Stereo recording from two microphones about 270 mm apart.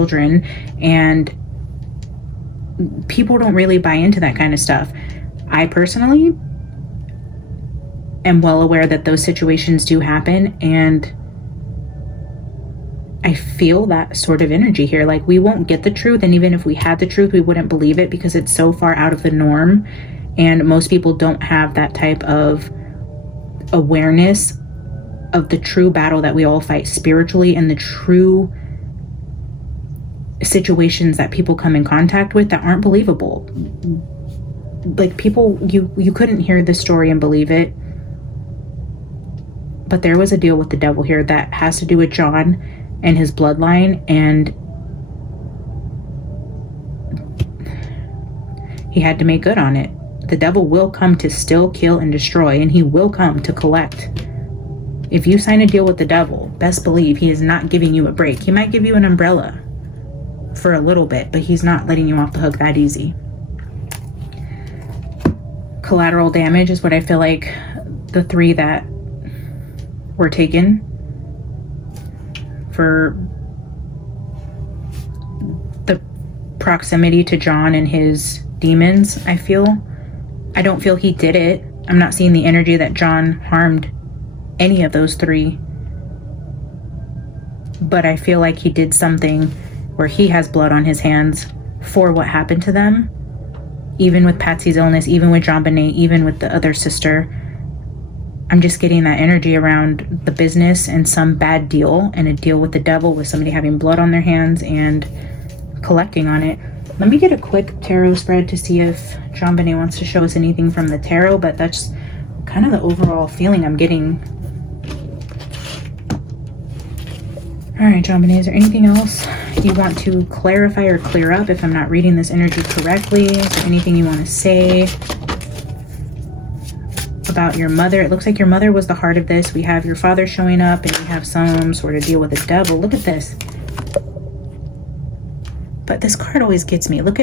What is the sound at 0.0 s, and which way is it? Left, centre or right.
Speech, left.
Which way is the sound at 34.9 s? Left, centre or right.
Left.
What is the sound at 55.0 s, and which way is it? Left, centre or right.
Speech, left.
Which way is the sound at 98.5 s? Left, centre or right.
Left.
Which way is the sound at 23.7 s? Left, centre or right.
Left.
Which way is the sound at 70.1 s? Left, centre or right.
Left.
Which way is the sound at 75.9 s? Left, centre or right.
Left.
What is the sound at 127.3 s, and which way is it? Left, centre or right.
Speech, left.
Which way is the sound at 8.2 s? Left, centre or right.
Left.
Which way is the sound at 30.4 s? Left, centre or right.
Left.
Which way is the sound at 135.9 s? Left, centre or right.
Left.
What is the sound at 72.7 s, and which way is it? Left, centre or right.
Speech, left.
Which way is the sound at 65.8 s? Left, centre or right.
Left.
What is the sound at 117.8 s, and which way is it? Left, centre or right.
Speech, left.